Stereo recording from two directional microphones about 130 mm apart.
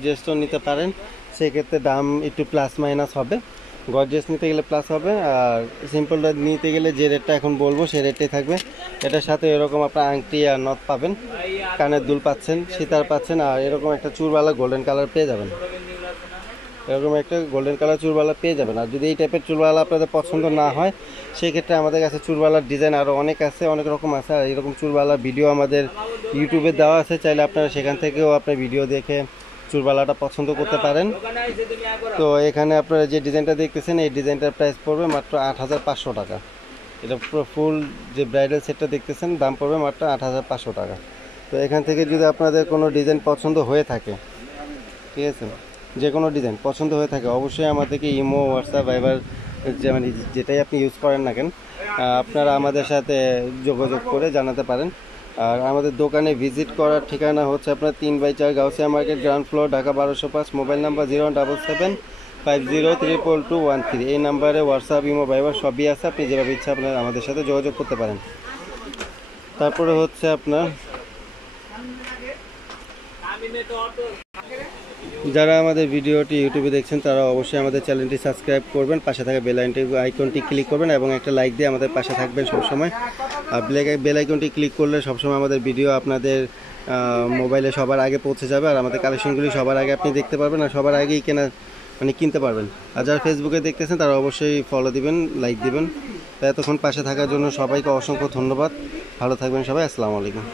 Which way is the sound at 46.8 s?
5° right (ahead or behind).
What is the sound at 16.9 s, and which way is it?
Speech, 5° right (ahead or behind).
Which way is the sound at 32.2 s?
5° left (ahead or behind).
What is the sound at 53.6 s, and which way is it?
A man's voice, 20° left (ahead or behind).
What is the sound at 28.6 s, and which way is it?
Speech, 15° left (ahead or behind).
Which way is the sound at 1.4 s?
15° left (ahead or behind).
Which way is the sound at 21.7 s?
20° left (ahead or behind).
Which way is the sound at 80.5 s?
5° left (ahead or behind).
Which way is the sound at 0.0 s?
Centre (ahead or behind).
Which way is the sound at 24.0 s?
15° left (ahead or behind).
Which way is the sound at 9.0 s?
15° right (ahead or behind).